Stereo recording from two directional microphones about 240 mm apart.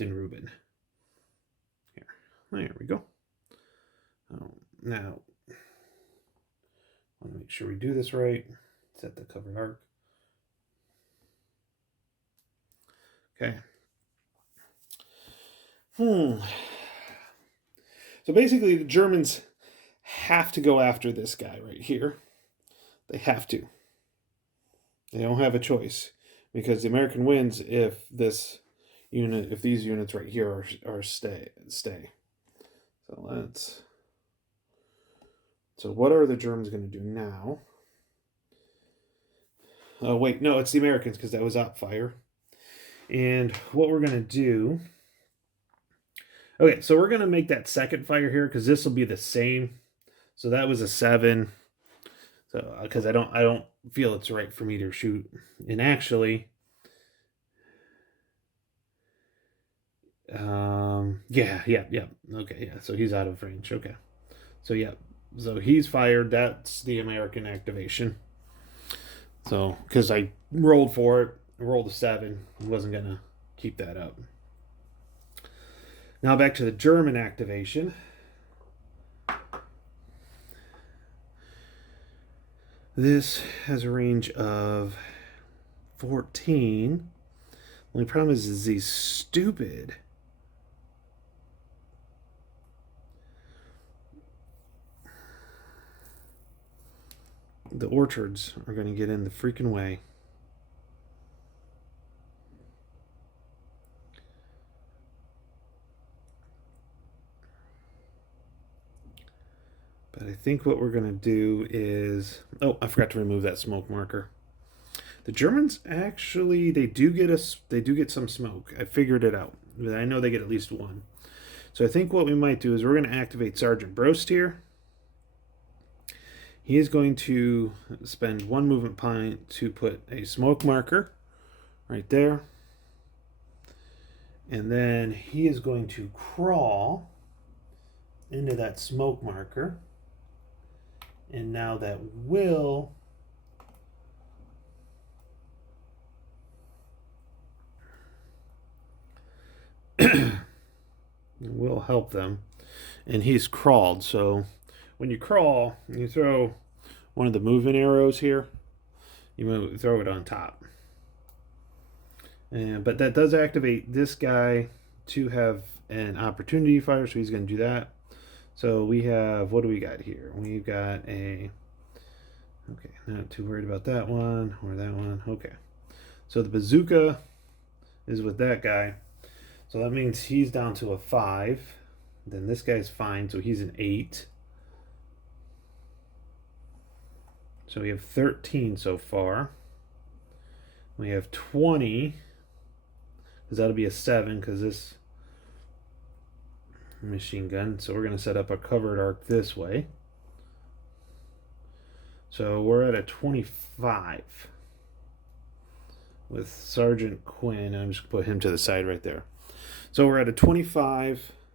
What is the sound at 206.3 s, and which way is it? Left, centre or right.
Speech, right.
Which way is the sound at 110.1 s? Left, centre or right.
Right.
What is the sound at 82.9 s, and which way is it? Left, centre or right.
Speech, right.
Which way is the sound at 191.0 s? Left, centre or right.
Right.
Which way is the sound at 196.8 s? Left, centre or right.
Right.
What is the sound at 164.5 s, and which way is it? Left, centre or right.
Speech, right.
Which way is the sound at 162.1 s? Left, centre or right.
Right.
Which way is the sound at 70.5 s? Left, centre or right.
Right.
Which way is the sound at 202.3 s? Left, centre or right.
Right.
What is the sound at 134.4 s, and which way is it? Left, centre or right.
Speech, right.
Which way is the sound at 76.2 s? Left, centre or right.
Right.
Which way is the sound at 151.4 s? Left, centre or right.
Right.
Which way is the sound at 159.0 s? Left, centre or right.
Right.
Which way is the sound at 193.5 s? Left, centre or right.
Right.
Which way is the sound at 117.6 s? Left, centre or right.
Right.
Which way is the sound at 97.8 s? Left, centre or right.
Right.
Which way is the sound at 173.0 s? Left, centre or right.
Right.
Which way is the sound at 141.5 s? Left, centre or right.
Right.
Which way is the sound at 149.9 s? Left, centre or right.
Right.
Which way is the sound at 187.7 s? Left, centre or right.
Right.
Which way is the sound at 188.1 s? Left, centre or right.
Right.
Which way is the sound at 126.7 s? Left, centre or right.
Right.